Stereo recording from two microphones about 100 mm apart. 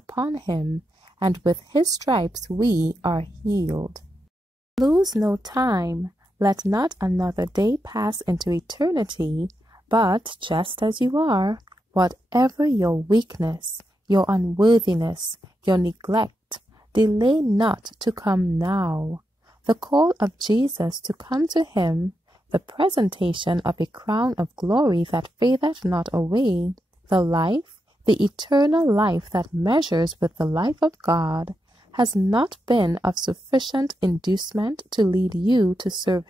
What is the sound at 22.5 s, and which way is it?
Speech, 55° right (ahead or behind).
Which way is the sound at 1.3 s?
40° right (ahead or behind).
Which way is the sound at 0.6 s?
60° right (ahead or behind).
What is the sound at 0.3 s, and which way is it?
A woman's voice, 45° right (ahead or behind).